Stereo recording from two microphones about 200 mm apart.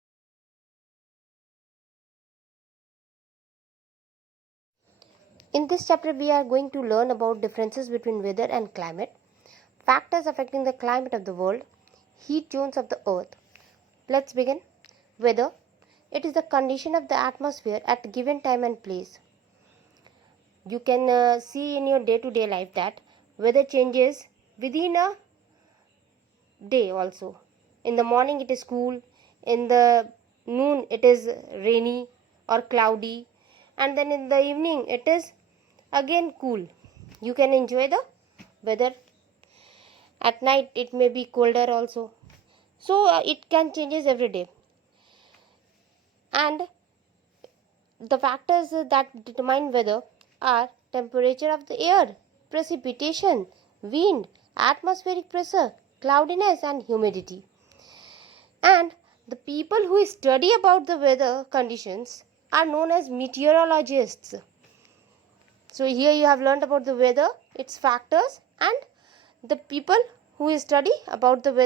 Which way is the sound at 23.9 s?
20° right (ahead or behind).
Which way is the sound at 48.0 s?
25° right (ahead or behind).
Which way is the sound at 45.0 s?
25° right (ahead or behind).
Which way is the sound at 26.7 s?
20° right (ahead or behind).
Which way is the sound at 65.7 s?
20° right (ahead or behind).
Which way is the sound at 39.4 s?
30° right (ahead or behind).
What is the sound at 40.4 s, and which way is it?
A woman's voice, 25° right (ahead or behind).